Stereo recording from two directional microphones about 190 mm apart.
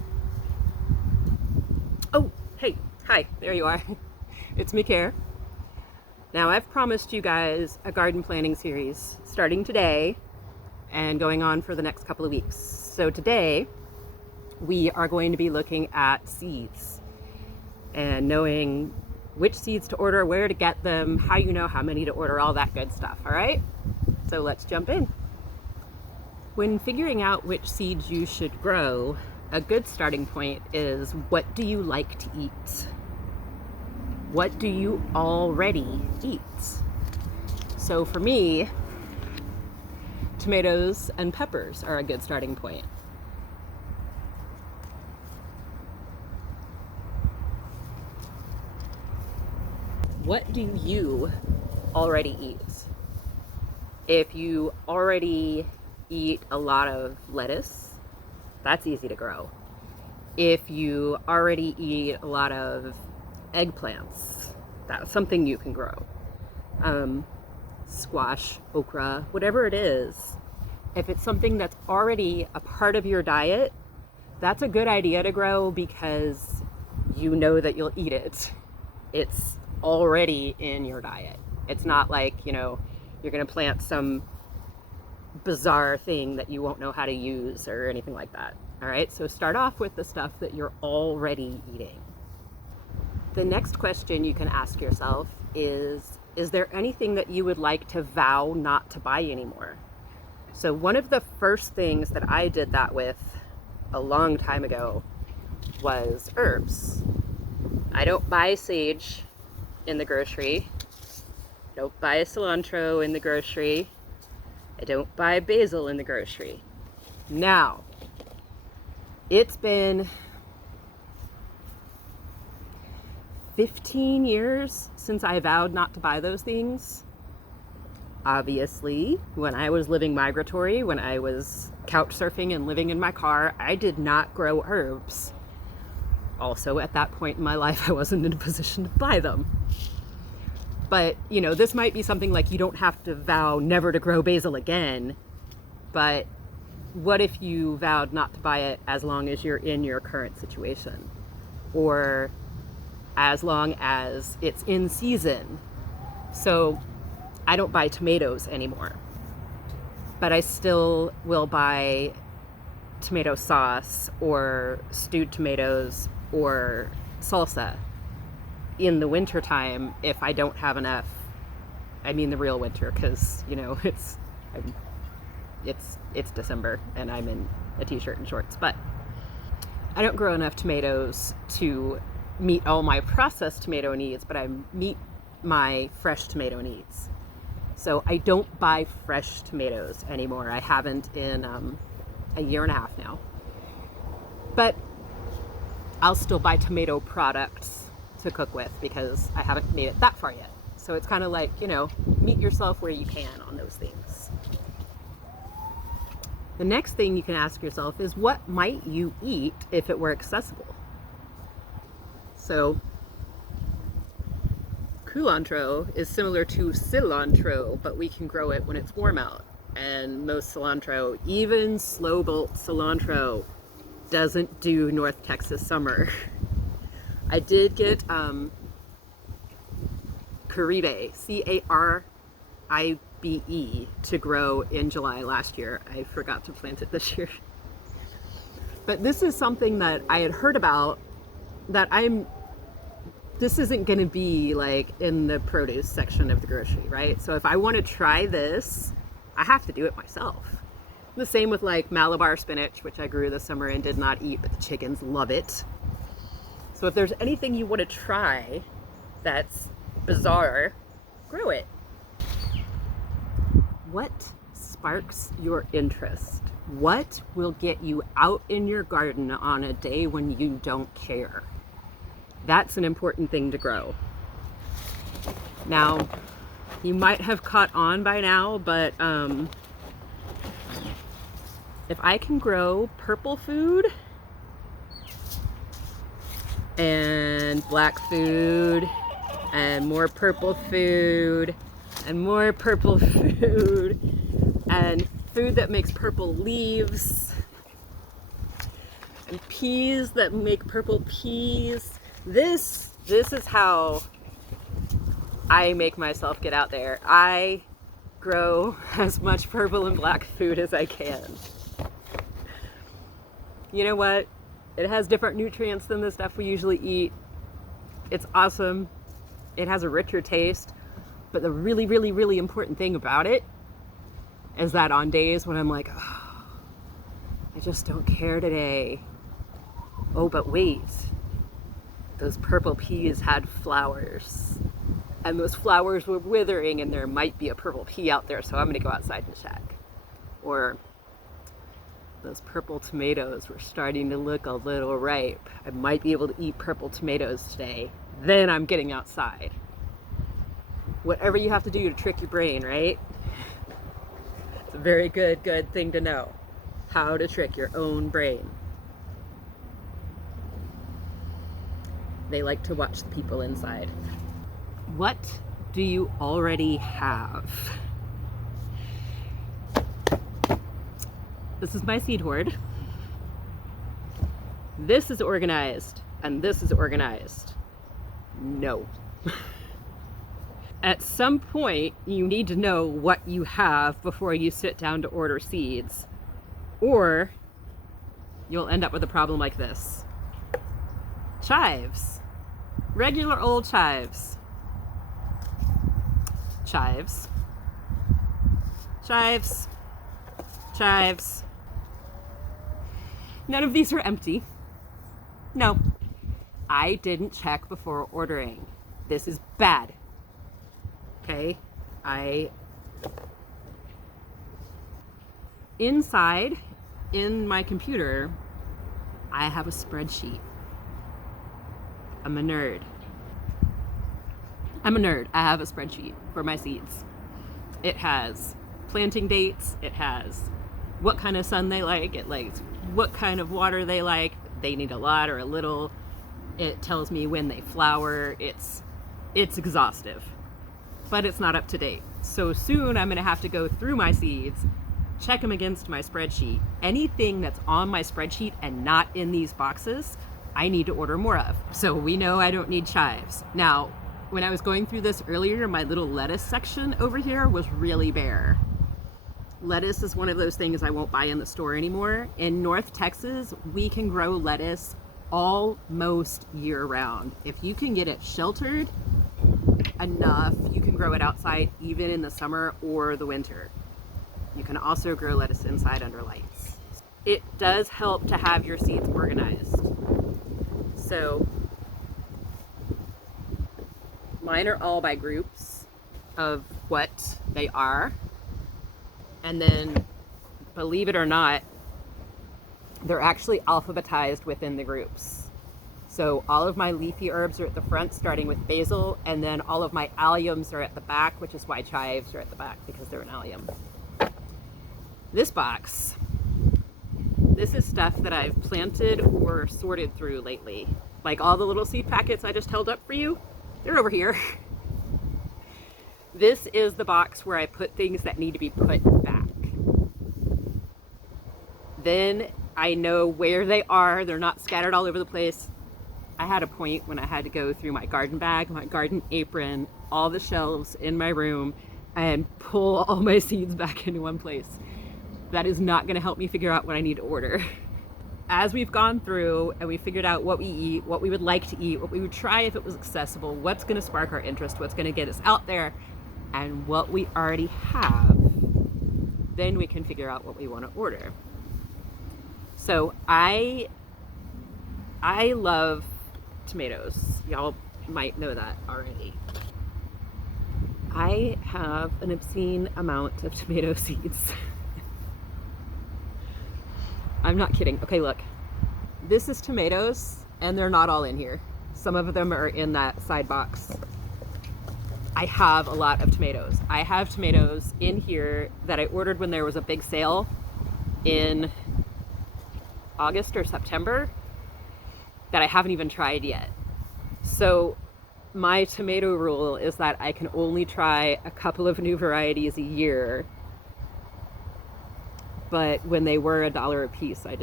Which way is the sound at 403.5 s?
10° left (ahead or behind).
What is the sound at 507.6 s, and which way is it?
Speech, 10° left (ahead or behind).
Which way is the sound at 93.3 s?
10° left (ahead or behind).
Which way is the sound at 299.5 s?
15° left (ahead or behind).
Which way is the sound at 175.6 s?
10° left (ahead or behind).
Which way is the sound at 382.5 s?
5° left (ahead or behind).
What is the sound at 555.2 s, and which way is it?
Speech, 10° left (ahead or behind).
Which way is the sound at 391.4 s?
15° left (ahead or behind).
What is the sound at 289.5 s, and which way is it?
Speech, 15° left (ahead or behind).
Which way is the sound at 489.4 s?
20° left (ahead or behind).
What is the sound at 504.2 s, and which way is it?
Vehicle, 5° left (ahead or behind).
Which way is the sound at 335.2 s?
10° left (ahead or behind).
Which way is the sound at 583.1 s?
10° left (ahead or behind).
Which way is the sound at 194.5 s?
10° left (ahead or behind).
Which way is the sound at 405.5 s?
10° left (ahead or behind).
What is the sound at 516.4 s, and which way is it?
Speech, 10° left (ahead or behind).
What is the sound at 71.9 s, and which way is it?
Speech, 10° left (ahead or behind).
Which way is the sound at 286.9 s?
10° left (ahead or behind).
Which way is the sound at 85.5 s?
10° left (ahead or behind).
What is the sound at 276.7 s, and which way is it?
Speech, 10° left (ahead or behind).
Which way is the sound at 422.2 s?
15° left (ahead or behind).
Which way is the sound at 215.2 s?
20° left (ahead or behind).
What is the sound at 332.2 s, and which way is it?
Speech, 10° left (ahead or behind).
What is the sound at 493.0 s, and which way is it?
Speech, 15° left (ahead or behind).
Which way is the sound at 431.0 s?
15° left (ahead or behind).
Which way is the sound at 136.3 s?
15° left (ahead or behind).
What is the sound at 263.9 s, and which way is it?
Speech, 10° left (ahead or behind).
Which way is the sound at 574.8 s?
15° left (ahead or behind).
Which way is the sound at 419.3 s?
15° left (ahead or behind).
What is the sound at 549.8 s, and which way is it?
Speech, 10° left (ahead or behind).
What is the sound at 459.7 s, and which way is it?
Speech, 15° left (ahead or behind).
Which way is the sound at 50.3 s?
25° left (ahead or behind).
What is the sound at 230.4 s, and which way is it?
Speech, 10° left (ahead or behind).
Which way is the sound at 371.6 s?
10° left (ahead or behind).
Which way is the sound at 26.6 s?
15° left (ahead or behind).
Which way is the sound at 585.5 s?
10° left (ahead or behind).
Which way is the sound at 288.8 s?
40° right (ahead or behind).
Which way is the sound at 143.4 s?
10° left (ahead or behind).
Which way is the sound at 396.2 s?
15° left (ahead or behind).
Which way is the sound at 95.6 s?
15° left (ahead or behind).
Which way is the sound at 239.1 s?
15° left (ahead or behind).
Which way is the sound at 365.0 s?
10° left (ahead or behind).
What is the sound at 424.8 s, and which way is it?
Speech, 15° left (ahead or behind).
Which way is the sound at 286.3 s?
10° left (ahead or behind).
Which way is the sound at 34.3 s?
10° left (ahead or behind).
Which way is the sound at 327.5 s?
10° left (ahead or behind).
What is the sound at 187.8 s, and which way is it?
Speech, 15° left (ahead or behind).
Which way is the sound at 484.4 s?
10° left (ahead or behind).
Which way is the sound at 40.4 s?
15° left (ahead or behind).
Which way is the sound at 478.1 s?
10° left (ahead or behind).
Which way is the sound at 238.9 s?
15° left (ahead or behind).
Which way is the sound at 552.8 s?
10° left (ahead or behind).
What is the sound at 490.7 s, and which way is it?
Speech, 10° left (ahead or behind).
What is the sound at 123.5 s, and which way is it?
Speech, 10° left (ahead or behind).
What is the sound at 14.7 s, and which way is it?
Speech, 10° left (ahead or behind).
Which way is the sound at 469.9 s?
15° left (ahead or behind).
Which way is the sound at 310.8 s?
10° left (ahead or behind).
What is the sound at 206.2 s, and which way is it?
Speech, 10° left (ahead or behind).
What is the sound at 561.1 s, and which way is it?
Speech, 5° left (ahead or behind).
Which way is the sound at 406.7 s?
10° left (ahead or behind).